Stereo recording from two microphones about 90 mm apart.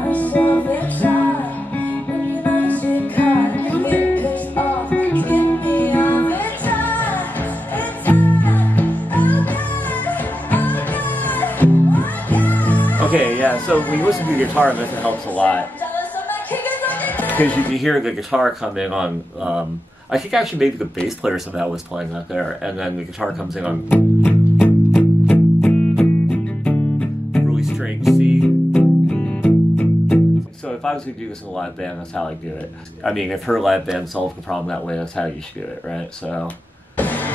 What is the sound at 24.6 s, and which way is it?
Music, 20° left (ahead or behind).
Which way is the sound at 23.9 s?
20° left (ahead or behind).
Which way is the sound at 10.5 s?
15° left (ahead or behind).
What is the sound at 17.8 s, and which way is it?
Speech, centre (ahead or behind).